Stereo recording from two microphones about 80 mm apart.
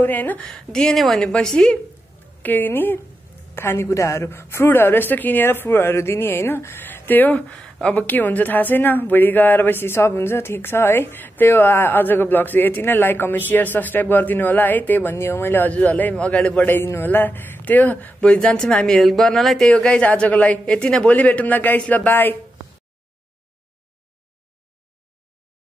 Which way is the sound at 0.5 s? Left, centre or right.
Centre.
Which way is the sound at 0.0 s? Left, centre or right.
Left.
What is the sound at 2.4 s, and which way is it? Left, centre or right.
A woman's voice, left.